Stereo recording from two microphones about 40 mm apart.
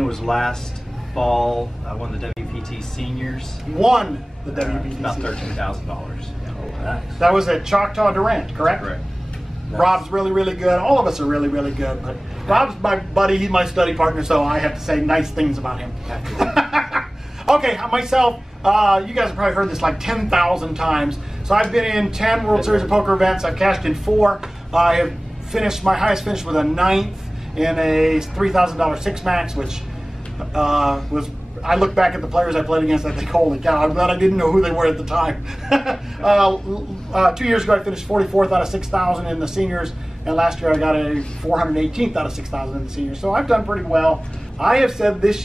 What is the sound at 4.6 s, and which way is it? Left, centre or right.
Speech, left.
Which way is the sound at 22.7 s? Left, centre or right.
Centre.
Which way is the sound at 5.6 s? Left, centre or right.
Centre.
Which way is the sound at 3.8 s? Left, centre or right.
Centre.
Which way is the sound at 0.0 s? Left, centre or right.
Centre.